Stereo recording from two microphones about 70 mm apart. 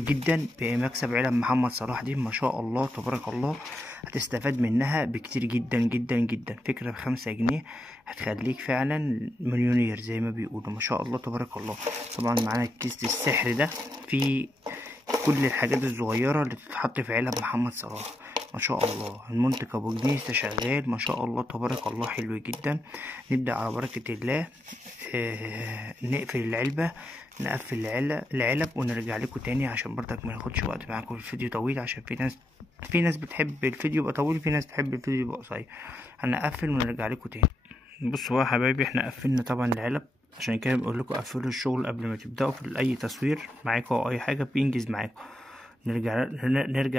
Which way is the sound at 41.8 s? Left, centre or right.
Centre.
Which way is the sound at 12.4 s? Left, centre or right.
Right.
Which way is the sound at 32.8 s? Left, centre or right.
Right.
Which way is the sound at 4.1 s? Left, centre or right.
Right.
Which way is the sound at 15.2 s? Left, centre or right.
Right.